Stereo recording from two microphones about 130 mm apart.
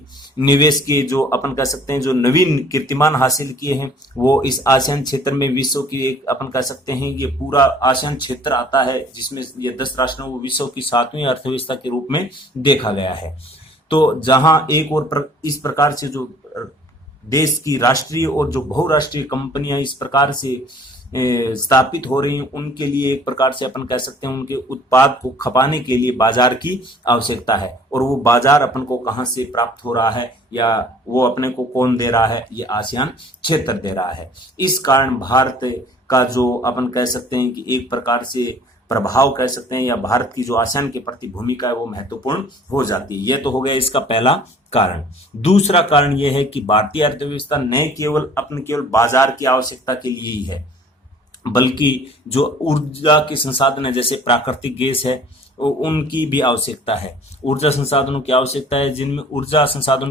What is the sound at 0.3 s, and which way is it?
Speech, 35° left (ahead or behind).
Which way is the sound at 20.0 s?
35° left (ahead or behind).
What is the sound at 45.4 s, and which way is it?
Speech, 55° left (ahead or behind).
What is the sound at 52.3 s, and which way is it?
Speech, 50° left (ahead or behind).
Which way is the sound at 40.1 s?
25° left (ahead or behind).